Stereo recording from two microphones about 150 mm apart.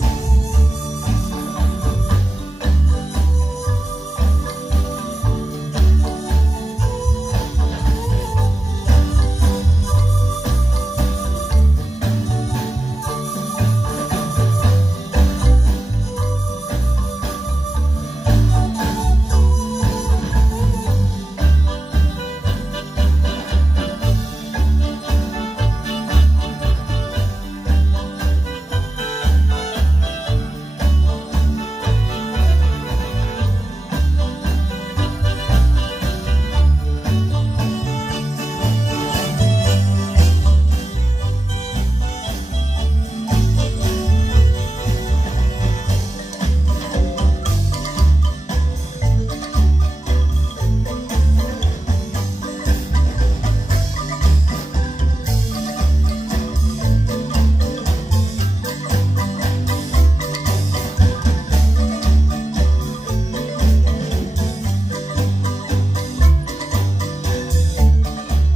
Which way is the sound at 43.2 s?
50° left (ahead or behind).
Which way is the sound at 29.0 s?
45° left (ahead or behind).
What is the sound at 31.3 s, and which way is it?
Music, 50° left (ahead or behind).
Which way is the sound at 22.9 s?
45° left (ahead or behind).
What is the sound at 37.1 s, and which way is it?
Music, 50° left (ahead or behind).